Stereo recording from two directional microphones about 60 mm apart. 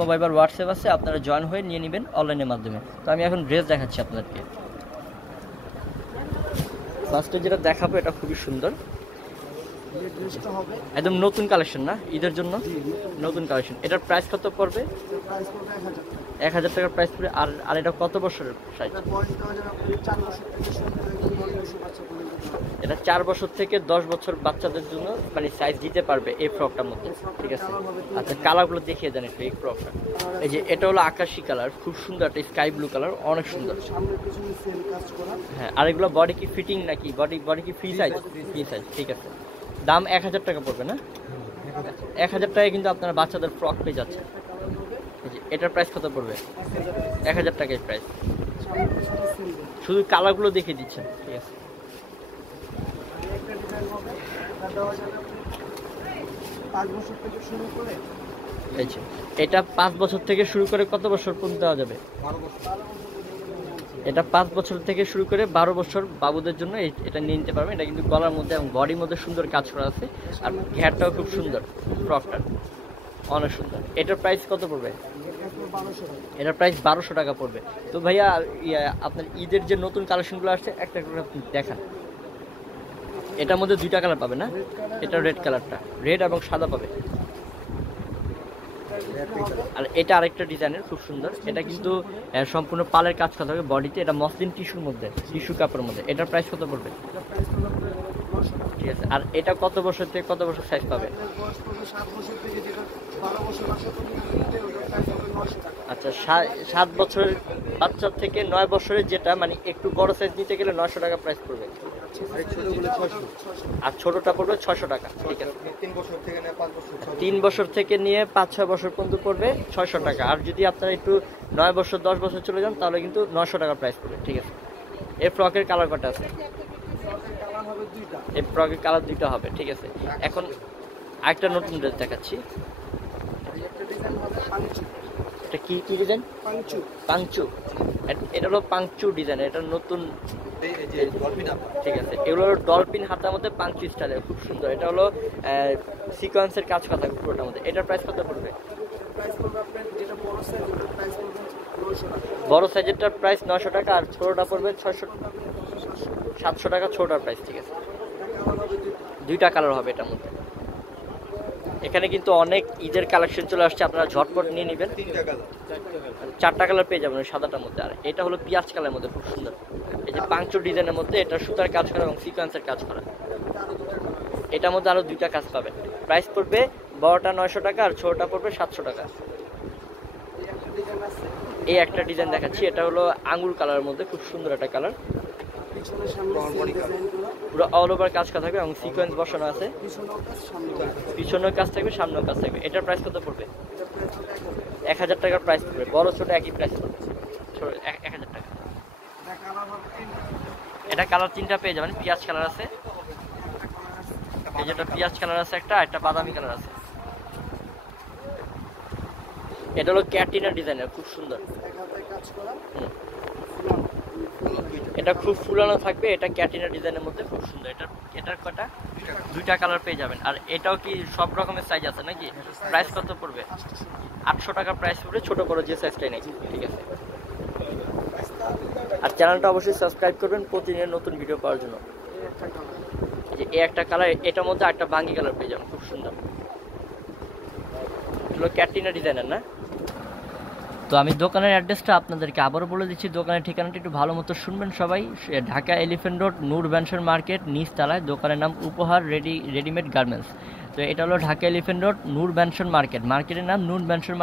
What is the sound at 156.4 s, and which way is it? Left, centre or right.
Speech, right.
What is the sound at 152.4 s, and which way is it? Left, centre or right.
Speech, right.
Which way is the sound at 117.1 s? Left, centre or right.
Centre.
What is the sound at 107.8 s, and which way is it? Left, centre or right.
Speech, centre.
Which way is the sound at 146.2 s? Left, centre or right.
Right.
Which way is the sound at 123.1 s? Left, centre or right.
Right.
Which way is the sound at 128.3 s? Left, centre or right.
Right.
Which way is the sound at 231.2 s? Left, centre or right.
Right.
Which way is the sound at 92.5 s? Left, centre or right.
Centre.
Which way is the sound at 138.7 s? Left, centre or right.
Right.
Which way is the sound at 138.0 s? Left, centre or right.
Centre.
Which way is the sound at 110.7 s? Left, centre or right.
Right.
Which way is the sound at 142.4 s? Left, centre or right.
Right.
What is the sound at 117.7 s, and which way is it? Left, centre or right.
Speech, centre.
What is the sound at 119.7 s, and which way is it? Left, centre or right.
Speech, centre.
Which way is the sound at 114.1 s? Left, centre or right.
Right.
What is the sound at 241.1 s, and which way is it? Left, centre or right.
Speech, centre.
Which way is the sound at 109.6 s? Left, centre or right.
Right.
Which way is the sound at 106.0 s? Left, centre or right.
Right.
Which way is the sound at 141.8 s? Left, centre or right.
Right.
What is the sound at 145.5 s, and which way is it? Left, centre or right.
Speech, right.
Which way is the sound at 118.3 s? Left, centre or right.
Right.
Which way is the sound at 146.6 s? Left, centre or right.
Right.